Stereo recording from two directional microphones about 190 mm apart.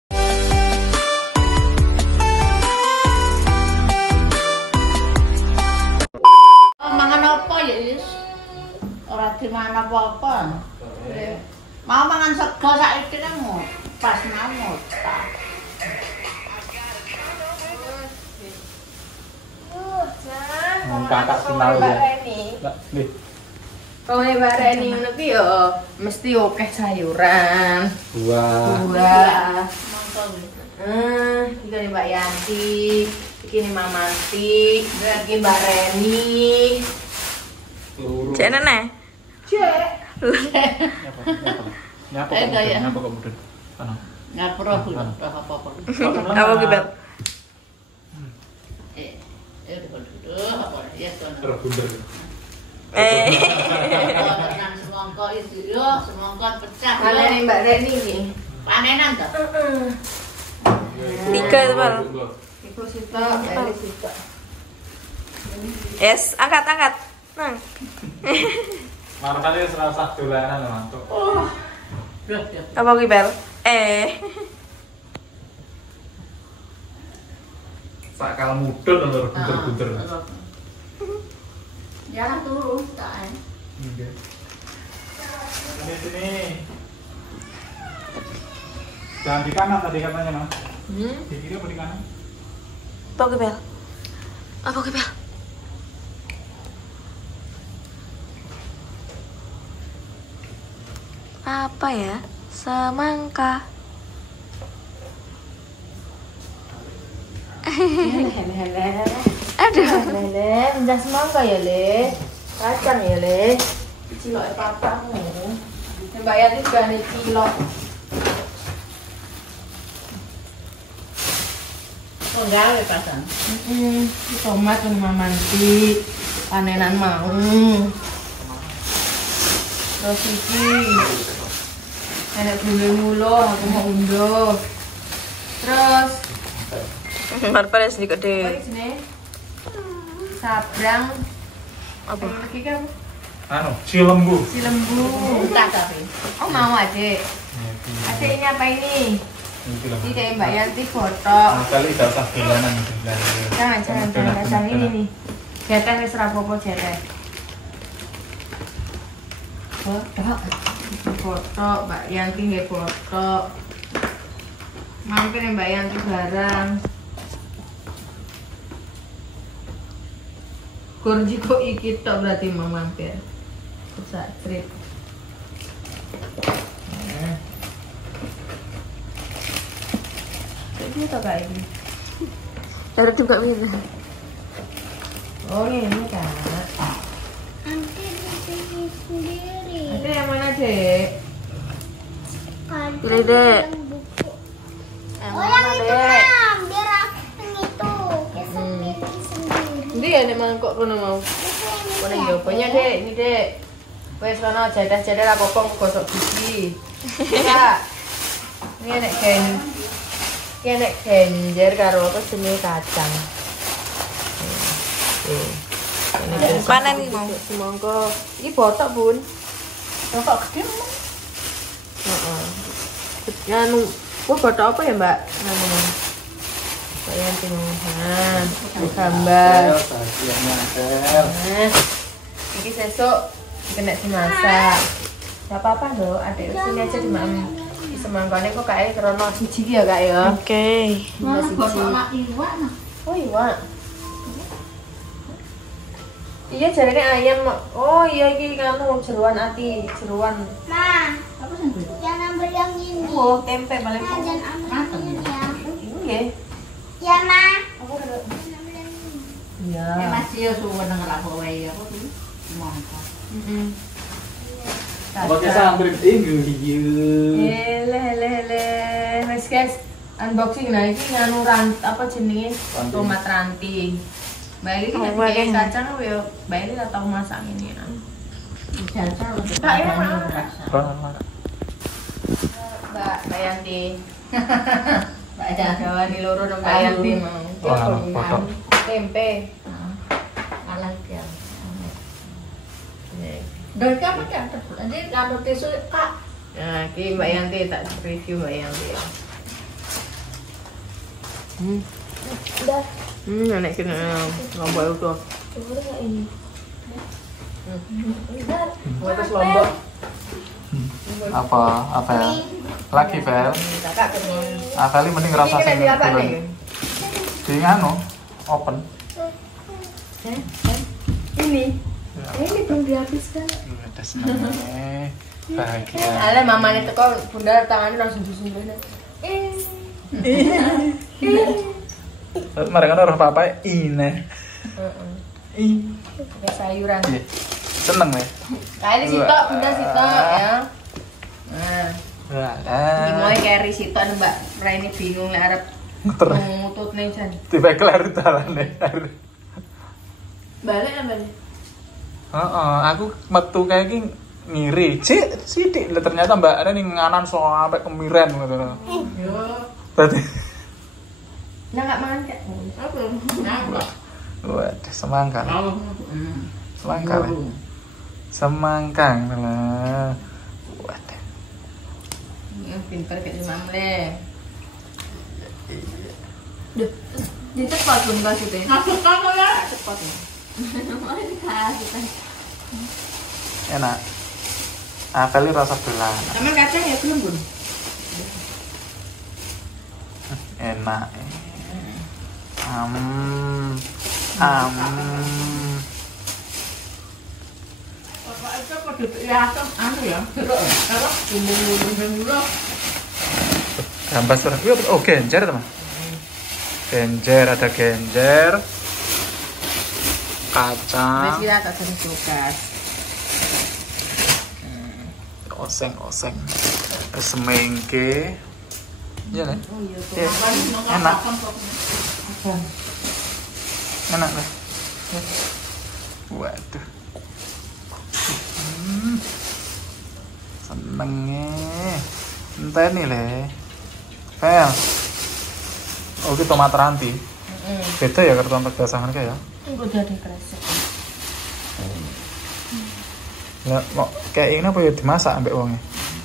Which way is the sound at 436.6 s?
15° right (ahead or behind).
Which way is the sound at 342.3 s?
10° right (ahead or behind).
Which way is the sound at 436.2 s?
Centre (ahead or behind).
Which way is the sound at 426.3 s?
Centre (ahead or behind).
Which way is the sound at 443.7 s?
10° right (ahead or behind).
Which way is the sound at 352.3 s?
5° right (ahead or behind).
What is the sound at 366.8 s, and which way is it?
A woman's voice, 10° right (ahead or behind).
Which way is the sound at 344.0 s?
50° right (ahead or behind).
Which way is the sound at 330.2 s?
10° right (ahead or behind).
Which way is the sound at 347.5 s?
10° right (ahead or behind).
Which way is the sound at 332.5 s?
10° right (ahead or behind).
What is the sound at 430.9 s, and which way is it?
Speech, 10° right (ahead or behind).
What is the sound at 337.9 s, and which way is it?
Speech, 5° right (ahead or behind).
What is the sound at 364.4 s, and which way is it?
A woman's voice, 10° right (ahead or behind).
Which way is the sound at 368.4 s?
10° right (ahead or behind).